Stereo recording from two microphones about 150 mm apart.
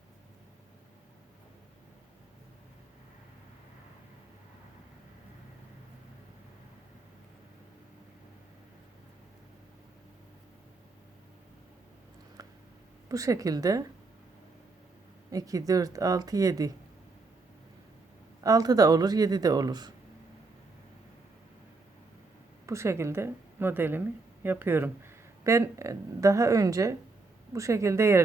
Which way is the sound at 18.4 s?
25° right (ahead or behind).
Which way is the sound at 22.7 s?
20° right (ahead or behind).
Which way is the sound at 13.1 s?
20° right (ahead or behind).